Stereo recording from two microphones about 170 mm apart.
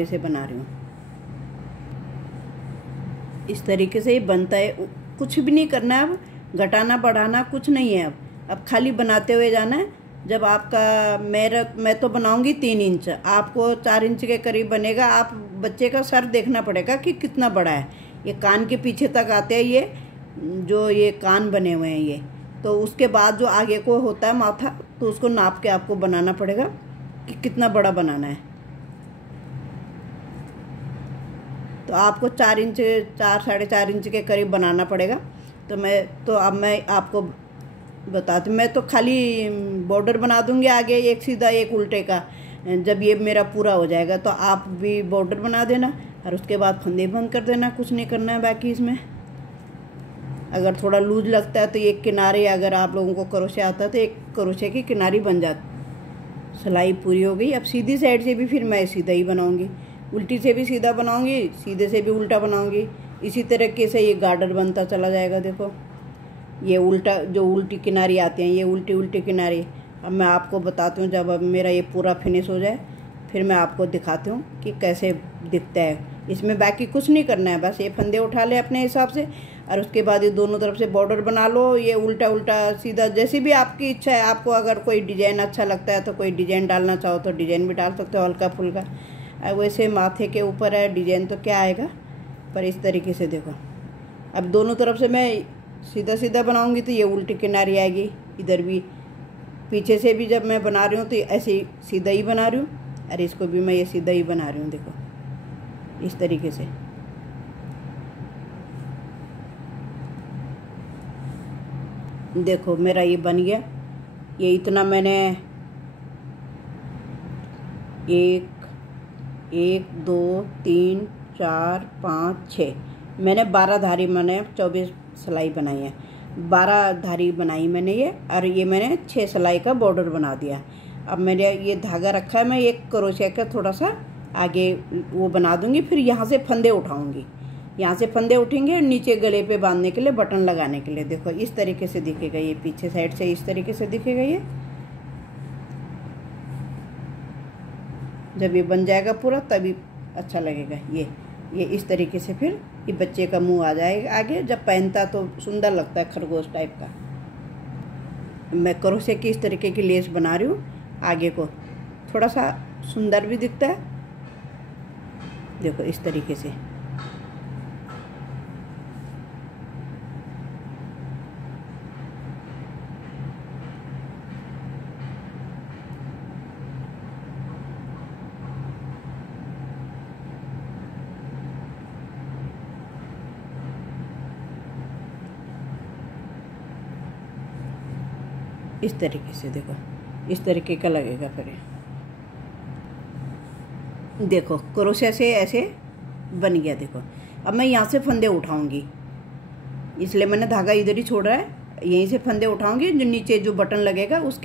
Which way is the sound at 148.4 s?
50° right (ahead or behind).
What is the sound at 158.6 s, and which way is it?
Speech, 50° right (ahead or behind).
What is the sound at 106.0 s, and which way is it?
Speech, 45° right (ahead or behind).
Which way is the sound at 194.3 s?
55° right (ahead or behind).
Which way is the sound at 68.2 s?
40° right (ahead or behind).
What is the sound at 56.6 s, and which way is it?
Speech, 45° right (ahead or behind).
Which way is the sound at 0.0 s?
45° right (ahead or behind).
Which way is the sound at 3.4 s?
50° right (ahead or behind).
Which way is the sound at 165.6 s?
45° right (ahead or behind).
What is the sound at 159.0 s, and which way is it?
A woman's voice, 50° right (ahead or behind).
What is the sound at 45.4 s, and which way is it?
Speech, 45° right (ahead or behind).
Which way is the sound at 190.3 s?
40° right (ahead or behind).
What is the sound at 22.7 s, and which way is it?
A woman's voice, 50° right (ahead or behind).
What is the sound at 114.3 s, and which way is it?
A woman's voice, 35° right (ahead or behind).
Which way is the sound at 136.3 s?
35° right (ahead or behind).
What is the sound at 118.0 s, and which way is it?
A woman's voice, 35° right (ahead or behind).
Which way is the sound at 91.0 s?
45° right (ahead or behind).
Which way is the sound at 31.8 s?
45° right (ahead or behind).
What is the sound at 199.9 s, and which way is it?
Speech, 50° right (ahead or behind).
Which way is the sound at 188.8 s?
50° right (ahead or behind).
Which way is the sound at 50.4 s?
45° right (ahead or behind).